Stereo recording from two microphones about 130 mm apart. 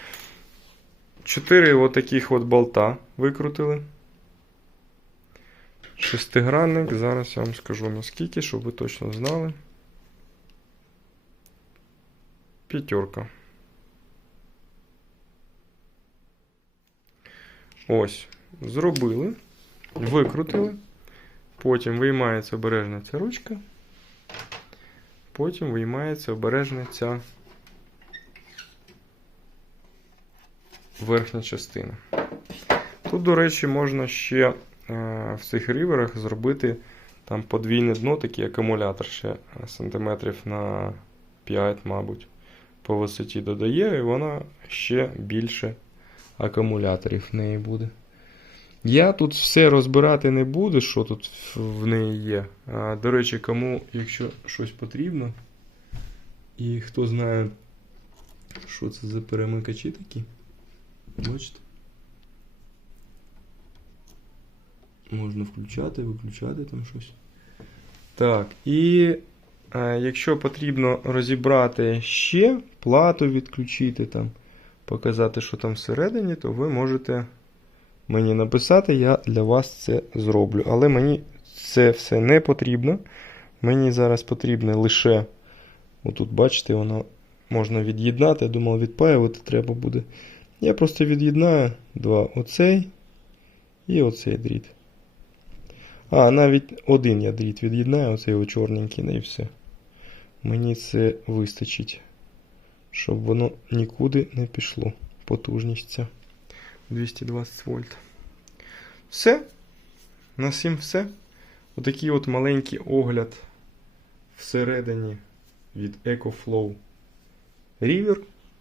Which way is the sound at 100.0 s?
85° left.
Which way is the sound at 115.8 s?
75° right (ahead or behind).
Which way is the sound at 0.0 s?
10° left (ahead or behind).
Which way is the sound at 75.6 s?
25° left (ahead or behind).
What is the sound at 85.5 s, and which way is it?
Speech, 80° left.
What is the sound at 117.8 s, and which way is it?
Speech, 25° right (ahead or behind).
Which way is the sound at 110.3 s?
25° left (ahead or behind).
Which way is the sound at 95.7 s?
75° left (ahead or behind).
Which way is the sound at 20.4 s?
15° left (ahead or behind).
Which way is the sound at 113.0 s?
25° right (ahead or behind).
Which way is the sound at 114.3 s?
85° right.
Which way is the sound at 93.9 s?
90° left.